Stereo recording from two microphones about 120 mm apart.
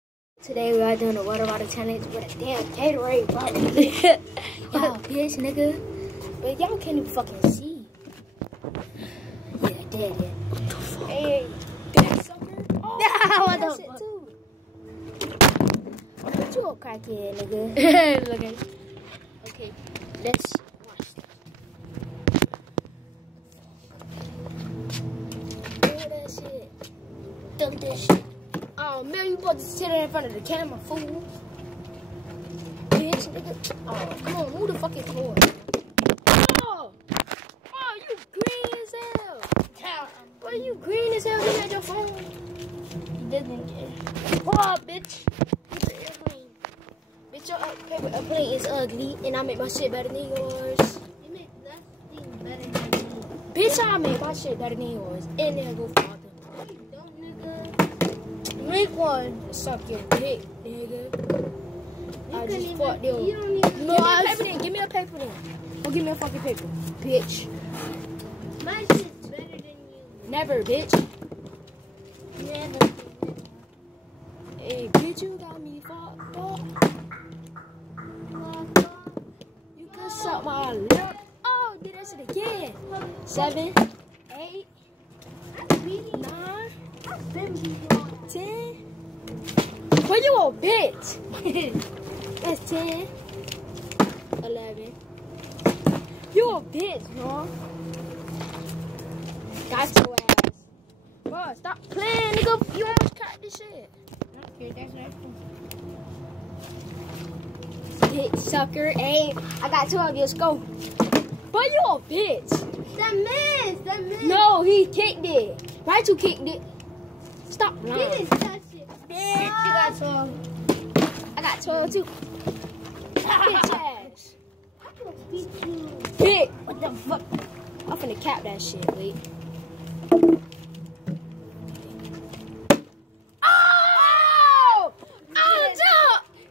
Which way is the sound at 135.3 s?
40° right (ahead or behind).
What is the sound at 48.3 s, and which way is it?
Speech, 40° right (ahead or behind).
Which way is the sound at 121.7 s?
20° right (ahead or behind).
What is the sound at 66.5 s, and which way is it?
Speech, 25° left (ahead or behind).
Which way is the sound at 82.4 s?
25° right (ahead or behind).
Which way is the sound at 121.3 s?
20° right (ahead or behind).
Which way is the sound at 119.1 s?
75° right (ahead or behind).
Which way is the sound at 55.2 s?
25° right (ahead or behind).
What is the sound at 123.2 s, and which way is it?
Speech, 90° right.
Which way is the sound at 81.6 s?
25° right (ahead or behind).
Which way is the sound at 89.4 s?
45° right (ahead or behind).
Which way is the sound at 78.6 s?
25° left (ahead or behind).